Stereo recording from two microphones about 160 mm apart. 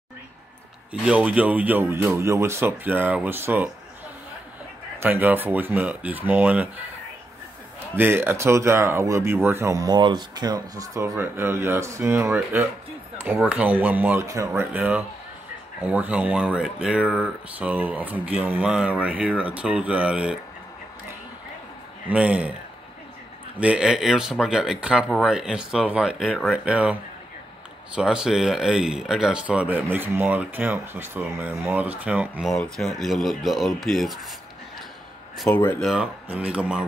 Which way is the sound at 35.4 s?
15° left (ahead or behind).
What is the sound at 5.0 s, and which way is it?
Speech, 10° right (ahead or behind).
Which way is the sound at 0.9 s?
10° right (ahead or behind).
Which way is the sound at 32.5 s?
Centre (ahead or behind).